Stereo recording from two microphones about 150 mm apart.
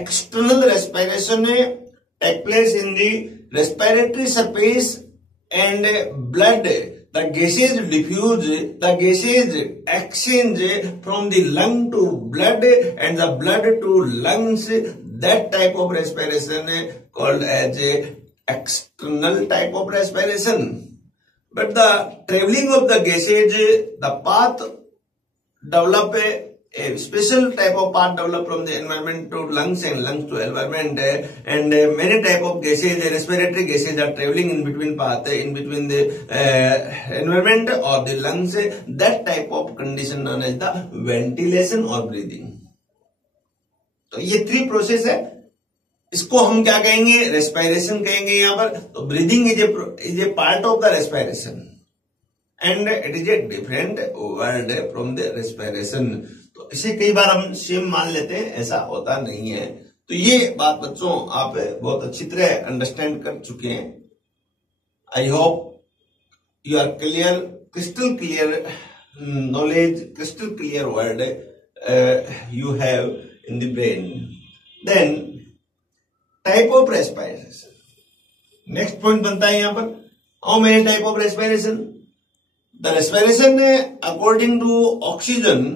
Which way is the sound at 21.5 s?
20° left (ahead or behind).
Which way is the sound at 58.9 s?
30° left (ahead or behind).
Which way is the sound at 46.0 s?
30° left (ahead or behind).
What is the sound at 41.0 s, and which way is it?
A man's voice, 15° left (ahead or behind).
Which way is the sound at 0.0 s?
30° left (ahead or behind).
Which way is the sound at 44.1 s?
25° left (ahead or behind).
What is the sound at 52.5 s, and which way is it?
Speech, 15° left (ahead or behind).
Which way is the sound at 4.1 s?
30° left (ahead or behind).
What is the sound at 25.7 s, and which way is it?
A man's voice, 25° left (ahead or behind).